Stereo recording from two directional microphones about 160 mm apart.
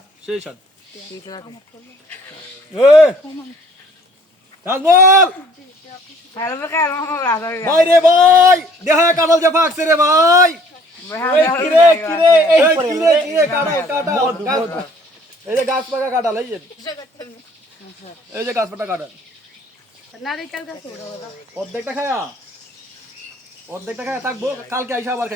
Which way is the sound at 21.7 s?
10° right (ahead or behind).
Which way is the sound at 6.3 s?
15° left (ahead or behind).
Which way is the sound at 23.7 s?
10° right (ahead or behind).